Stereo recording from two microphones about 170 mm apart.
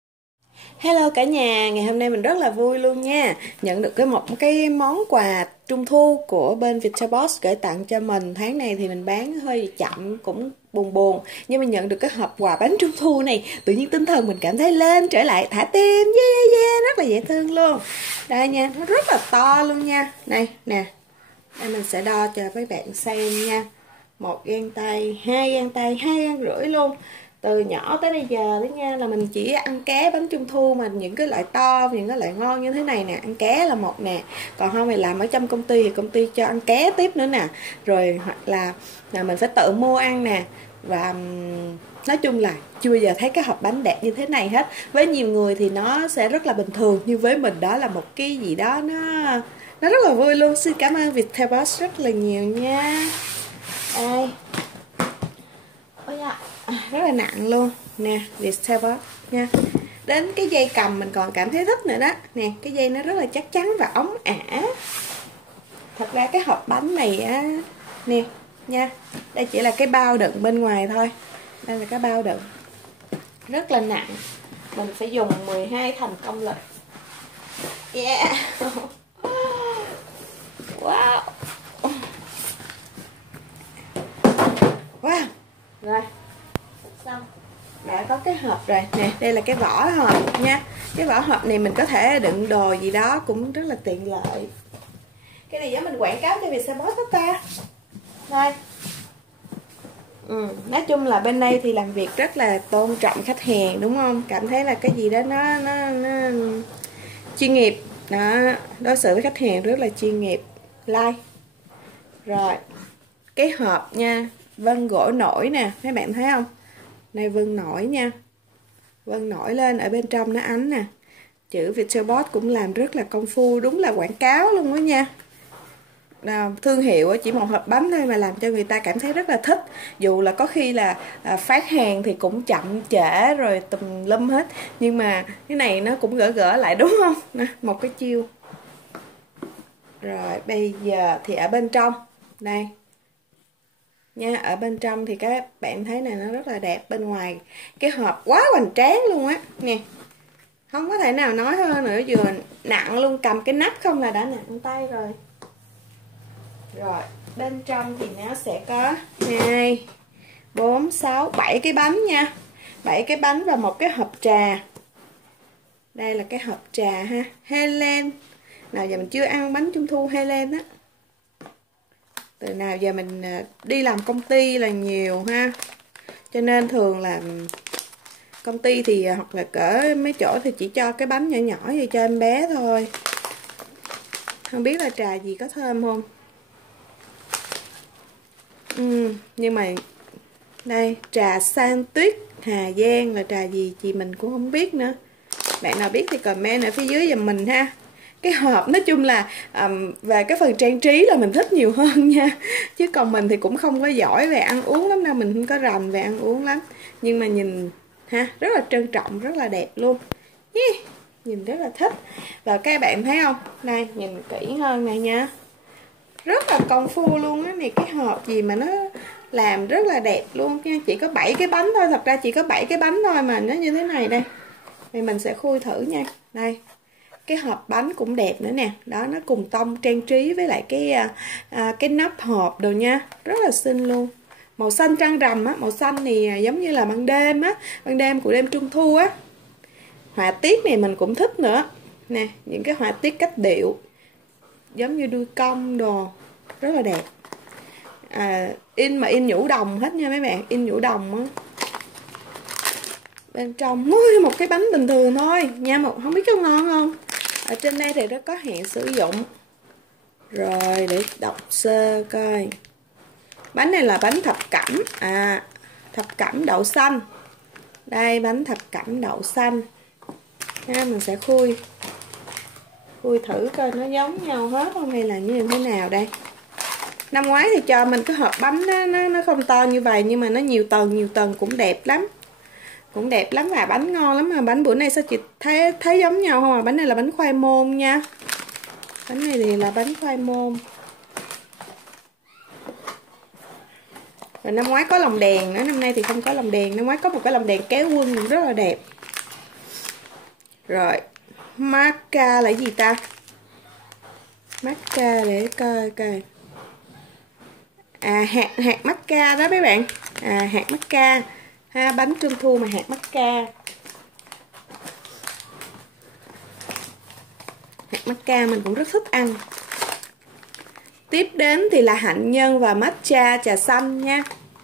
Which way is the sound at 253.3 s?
55° right (ahead or behind).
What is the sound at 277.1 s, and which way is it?
Speech, 60° right (ahead or behind).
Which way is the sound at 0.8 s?
35° right (ahead or behind).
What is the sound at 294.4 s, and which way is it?
A woman's voice, 55° right (ahead or behind).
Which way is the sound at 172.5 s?
65° right (ahead or behind).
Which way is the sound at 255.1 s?
55° right (ahead or behind).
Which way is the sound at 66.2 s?
50° right (ahead or behind).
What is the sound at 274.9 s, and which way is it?
A woman's voice, 55° right (ahead or behind).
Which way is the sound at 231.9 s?
50° right (ahead or behind).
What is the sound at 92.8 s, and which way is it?
Speech, 60° right (ahead or behind).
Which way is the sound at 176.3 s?
65° right (ahead or behind).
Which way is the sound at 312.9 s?
40° right (ahead or behind).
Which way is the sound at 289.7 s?
50° right (ahead or behind).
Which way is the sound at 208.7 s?
55° right (ahead or behind).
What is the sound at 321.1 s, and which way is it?
A woman's voice, 60° right (ahead or behind).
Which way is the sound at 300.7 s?
65° right (ahead or behind).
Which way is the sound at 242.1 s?
60° right (ahead or behind).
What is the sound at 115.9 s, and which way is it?
A woman's voice, 60° right (ahead or behind).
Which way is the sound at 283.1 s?
55° right (ahead or behind).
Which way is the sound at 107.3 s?
65° right (ahead or behind).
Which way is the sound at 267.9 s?
50° right (ahead or behind).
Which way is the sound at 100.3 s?
30° right (ahead or behind).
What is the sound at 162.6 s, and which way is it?
Speech, 60° right (ahead or behind).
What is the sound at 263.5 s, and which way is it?
Speech, 55° right (ahead or behind).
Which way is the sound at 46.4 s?
45° right (ahead or behind).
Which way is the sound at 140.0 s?
65° right (ahead or behind).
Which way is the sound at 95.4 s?
50° right (ahead or behind).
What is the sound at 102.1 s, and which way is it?
Speech, 60° right (ahead or behind).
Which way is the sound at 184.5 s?
65° right (ahead or behind).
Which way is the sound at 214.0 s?
30° right (ahead or behind).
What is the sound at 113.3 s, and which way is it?
Speech, 65° right (ahead or behind).